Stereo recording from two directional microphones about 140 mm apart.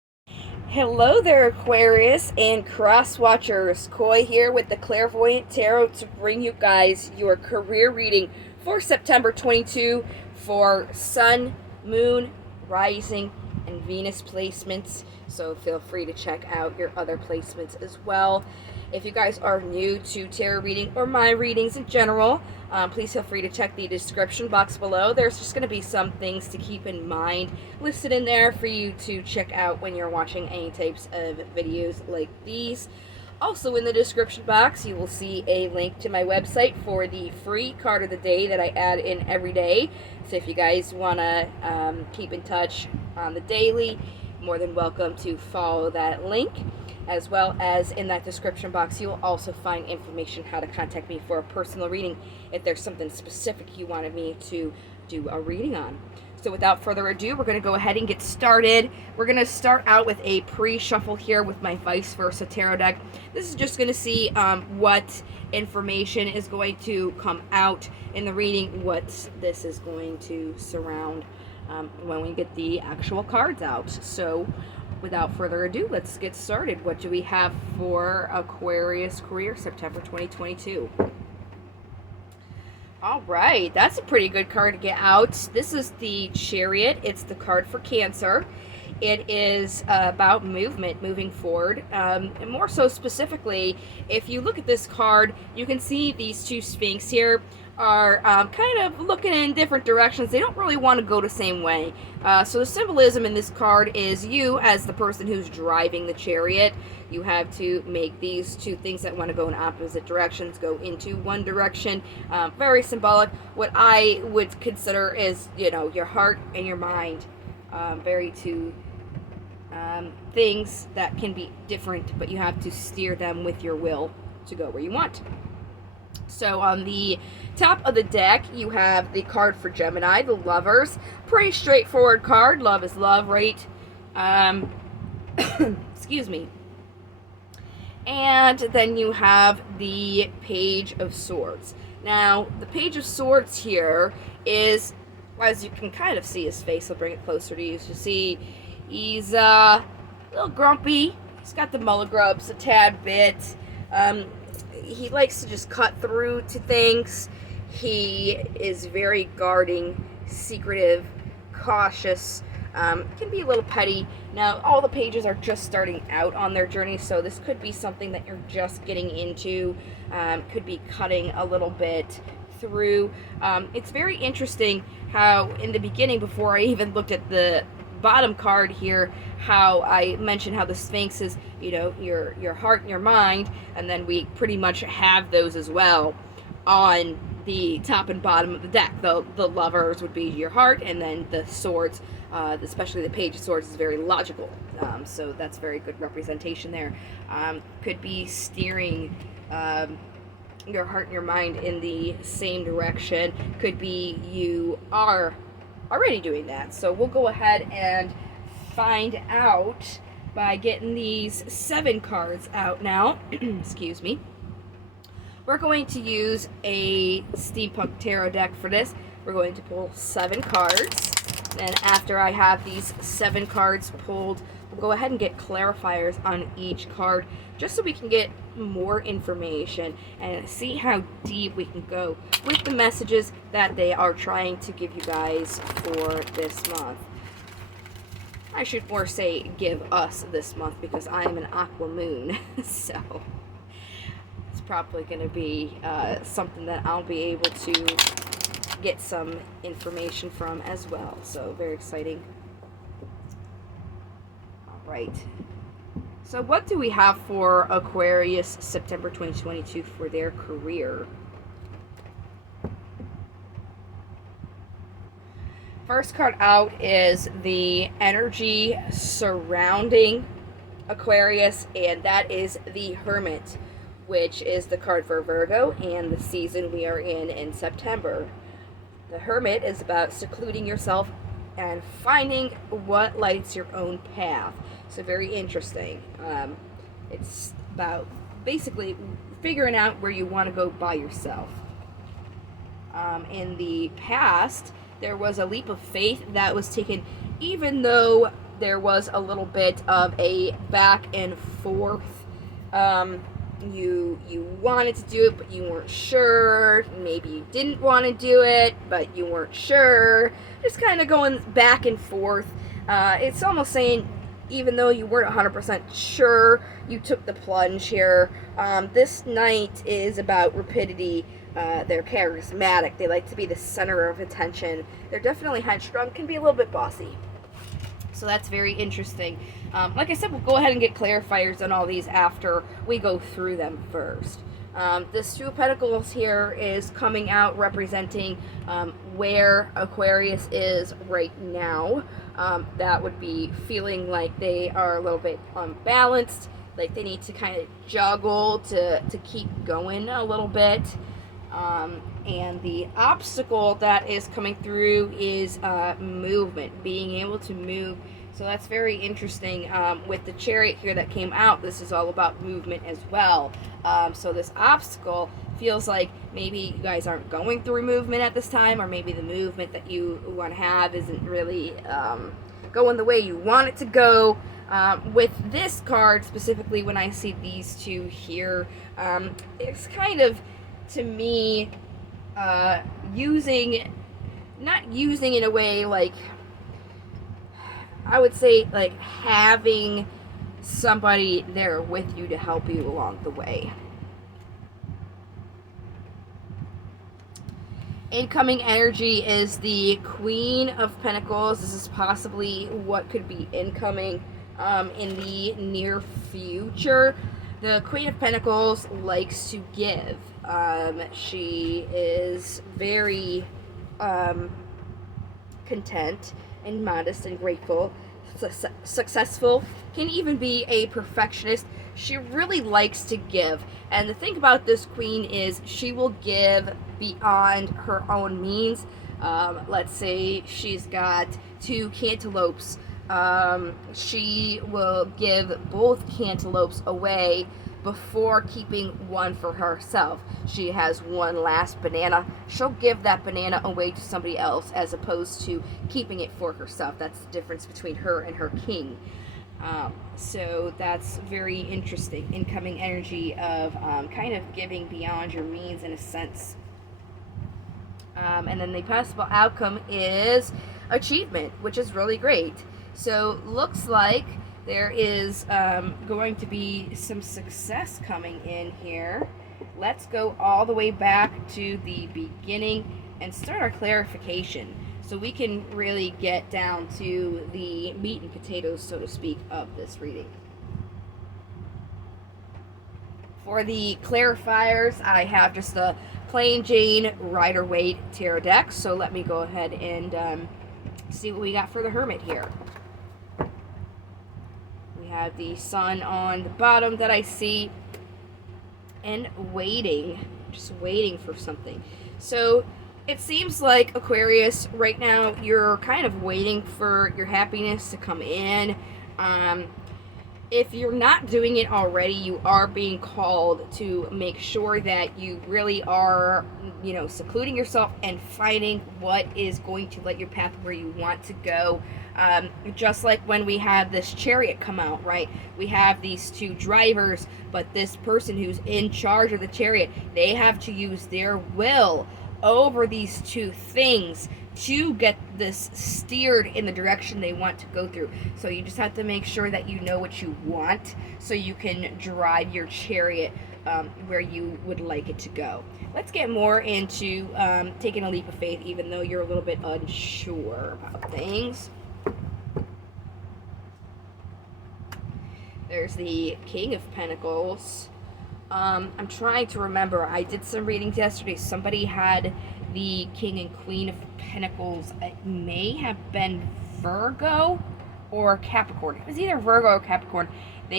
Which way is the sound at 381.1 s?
55° right (ahead or behind).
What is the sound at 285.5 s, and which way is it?
Speech, 35° right (ahead or behind).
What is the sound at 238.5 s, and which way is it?
A woman's voice, 35° right (ahead or behind).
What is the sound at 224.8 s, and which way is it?
A woman's voice, 35° right (ahead or behind).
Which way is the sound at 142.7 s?
40° right (ahead or behind).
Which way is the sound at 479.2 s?
45° right (ahead or behind).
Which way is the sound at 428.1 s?
30° right (ahead or behind).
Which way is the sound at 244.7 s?
40° right (ahead or behind).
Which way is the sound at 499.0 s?
40° right (ahead or behind).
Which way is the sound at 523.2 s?
50° right (ahead or behind).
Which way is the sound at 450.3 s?
45° right (ahead or behind).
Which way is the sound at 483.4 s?
50° right (ahead or behind).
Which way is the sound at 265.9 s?
55° right (ahead or behind).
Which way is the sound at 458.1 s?
45° right (ahead or behind).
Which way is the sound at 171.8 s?
55° right (ahead or behind).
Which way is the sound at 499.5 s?
40° right (ahead or behind).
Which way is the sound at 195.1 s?
55° right (ahead or behind).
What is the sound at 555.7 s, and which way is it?
A woman's voice, 45° right (ahead or behind).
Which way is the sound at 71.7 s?
45° right (ahead or behind).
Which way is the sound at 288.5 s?
40° right (ahead or behind).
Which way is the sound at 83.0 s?
45° right (ahead or behind).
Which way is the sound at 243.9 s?
40° right (ahead or behind).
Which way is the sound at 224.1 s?
55° right (ahead or behind).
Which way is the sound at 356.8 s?
45° right (ahead or behind).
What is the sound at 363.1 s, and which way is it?
Speech, 60° right (ahead or behind).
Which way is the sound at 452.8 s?
65° right (ahead or behind).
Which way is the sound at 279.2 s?
35° right (ahead or behind).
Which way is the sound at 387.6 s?
30° right (ahead or behind).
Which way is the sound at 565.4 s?
60° right (ahead or behind).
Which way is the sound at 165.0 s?
45° right (ahead or behind).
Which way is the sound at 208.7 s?
50° right (ahead or behind).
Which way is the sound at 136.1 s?
45° right (ahead or behind).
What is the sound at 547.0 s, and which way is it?
Speech, 50° right (ahead or behind).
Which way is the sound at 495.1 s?
35° right (ahead or behind).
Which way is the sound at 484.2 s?
60° right (ahead or behind).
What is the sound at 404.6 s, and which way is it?
A woman's voice, 35° right (ahead or behind).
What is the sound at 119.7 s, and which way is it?
A woman's voice, 55° right (ahead or behind).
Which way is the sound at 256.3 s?
45° right (ahead or behind).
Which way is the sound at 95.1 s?
40° right (ahead or behind).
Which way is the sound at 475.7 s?
50° right (ahead or behind).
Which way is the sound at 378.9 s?
30° right (ahead or behind).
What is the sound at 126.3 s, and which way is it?
A woman's voice, 40° right (ahead or behind).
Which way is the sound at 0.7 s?
40° right (ahead or behind).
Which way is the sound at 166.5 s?
45° right (ahead or behind).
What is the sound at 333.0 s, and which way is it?
Speech, 40° right (ahead or behind).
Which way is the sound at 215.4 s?
45° right (ahead or behind).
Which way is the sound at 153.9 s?
35° right (ahead or behind).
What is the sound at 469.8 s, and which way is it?
A woman's voice, 60° right (ahead or behind).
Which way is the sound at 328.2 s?
45° right (ahead or behind).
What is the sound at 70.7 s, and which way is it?
Speech, 45° right (ahead or behind).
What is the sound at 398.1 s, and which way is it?
A woman's voice, 30° right (ahead or behind).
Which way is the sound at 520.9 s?
65° right (ahead or behind).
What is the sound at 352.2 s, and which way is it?
Speech, 45° right (ahead or behind).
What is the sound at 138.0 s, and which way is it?
A woman's voice, 40° right (ahead or behind).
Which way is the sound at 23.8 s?
35° right (ahead or behind).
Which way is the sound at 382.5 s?
60° right (ahead or behind).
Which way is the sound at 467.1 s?
75° right (ahead or behind).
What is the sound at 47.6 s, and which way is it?
Speech, 35° right (ahead or behind).